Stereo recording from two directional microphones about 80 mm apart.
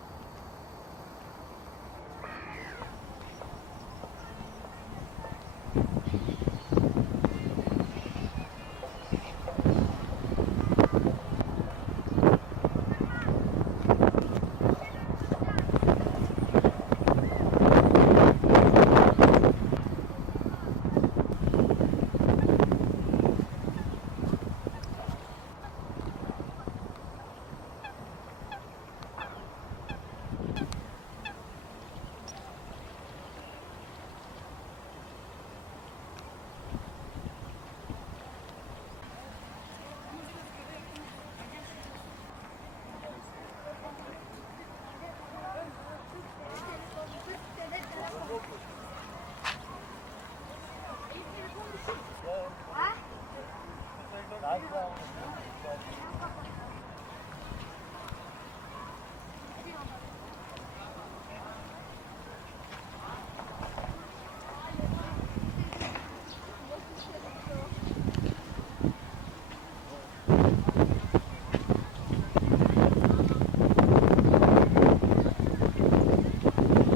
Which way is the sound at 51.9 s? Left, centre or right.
Left.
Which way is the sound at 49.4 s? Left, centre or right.
Centre.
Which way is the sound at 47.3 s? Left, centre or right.
Left.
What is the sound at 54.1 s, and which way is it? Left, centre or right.
Vehicle, left.